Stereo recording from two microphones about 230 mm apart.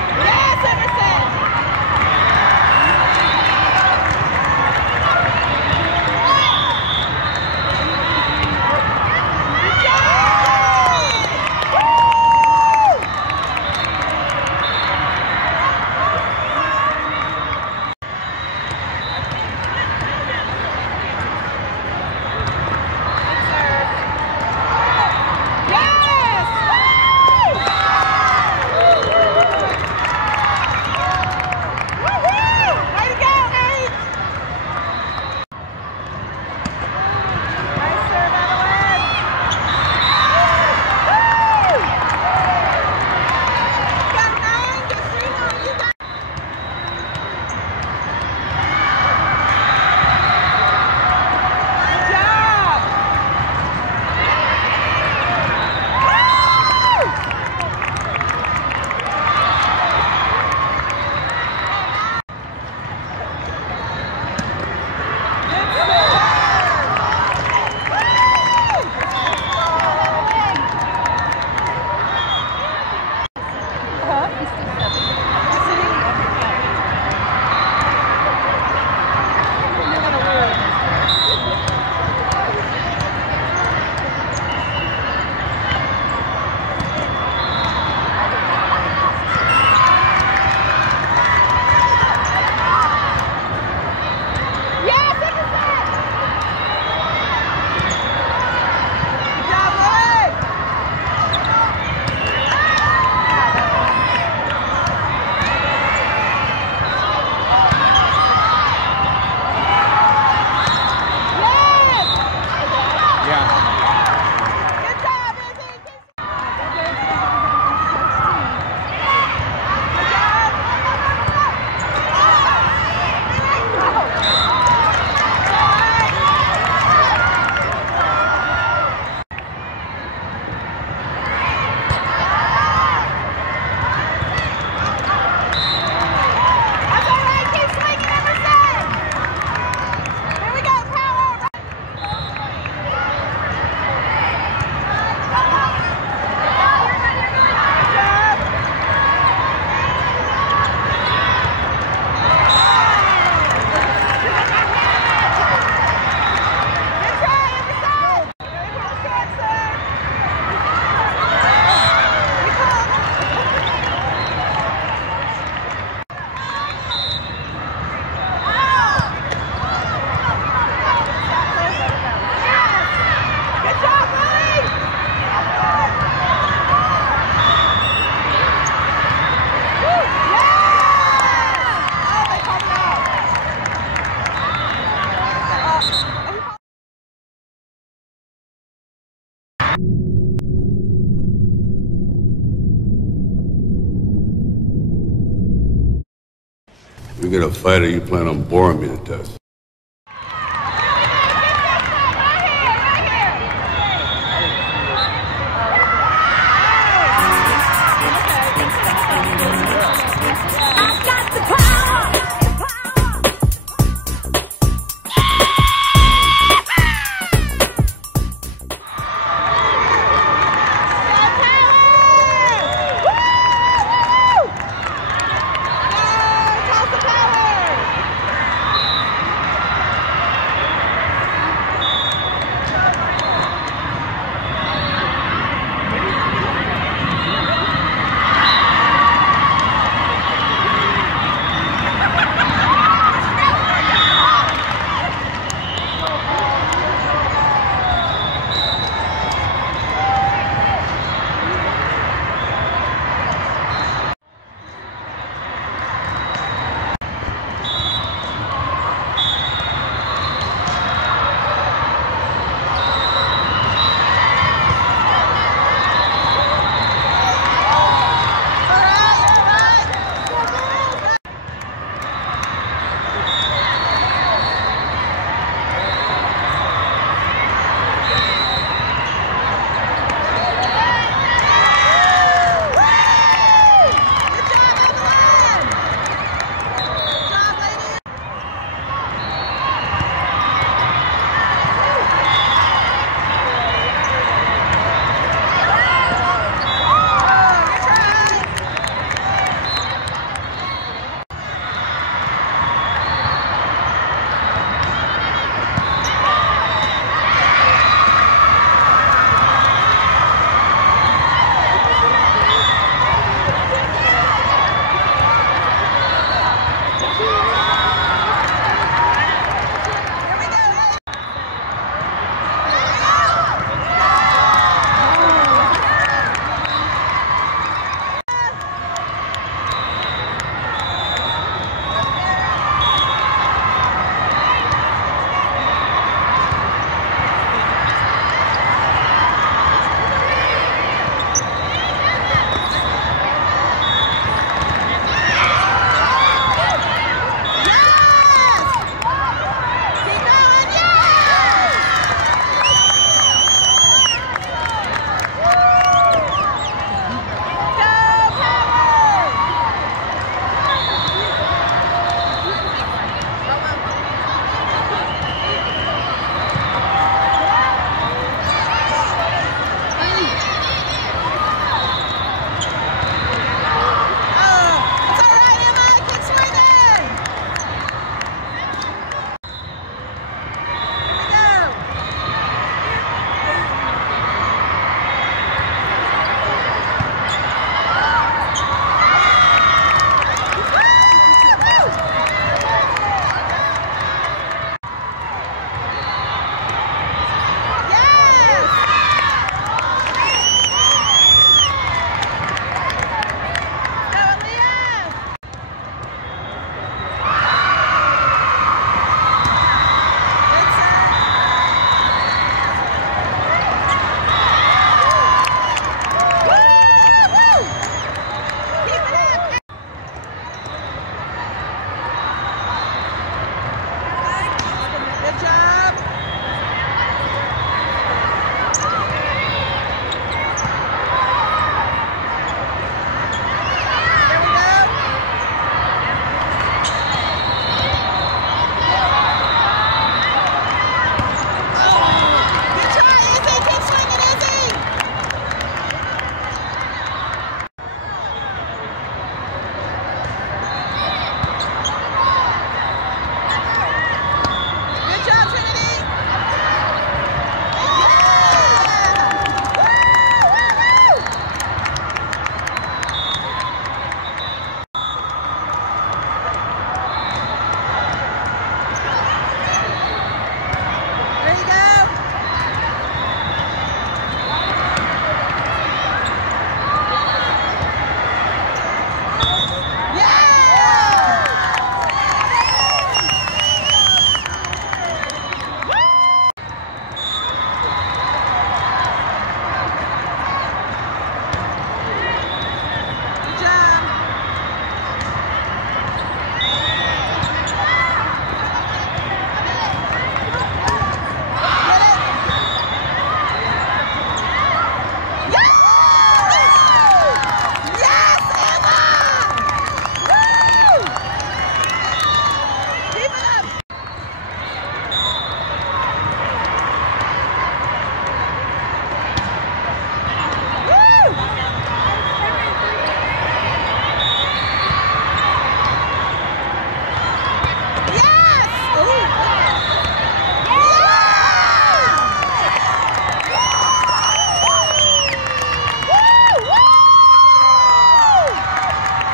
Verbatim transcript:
We get a fight, or you plan on boring me to death?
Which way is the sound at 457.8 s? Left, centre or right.
Right.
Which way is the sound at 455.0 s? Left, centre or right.
Right.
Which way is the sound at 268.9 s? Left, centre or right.
Right.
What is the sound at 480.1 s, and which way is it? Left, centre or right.
Crowd, right.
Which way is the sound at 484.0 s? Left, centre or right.
Right.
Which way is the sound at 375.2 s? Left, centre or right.
Right.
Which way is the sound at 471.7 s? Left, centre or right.
Right.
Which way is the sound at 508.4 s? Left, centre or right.
Right.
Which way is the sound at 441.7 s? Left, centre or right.
Right.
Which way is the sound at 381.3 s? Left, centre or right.
Right.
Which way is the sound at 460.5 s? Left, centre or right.
Right.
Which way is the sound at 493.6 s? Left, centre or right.
Right.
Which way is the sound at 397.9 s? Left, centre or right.
Right.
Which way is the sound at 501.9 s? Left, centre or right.
Right.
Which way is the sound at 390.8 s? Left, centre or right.
Right.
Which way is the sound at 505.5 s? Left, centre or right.
Right.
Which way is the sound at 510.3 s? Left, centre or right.
Right.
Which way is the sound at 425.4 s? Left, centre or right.
Right.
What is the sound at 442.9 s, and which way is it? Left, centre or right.
Run, right.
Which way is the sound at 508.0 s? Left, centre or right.
Right.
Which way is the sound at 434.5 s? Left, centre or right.
Right.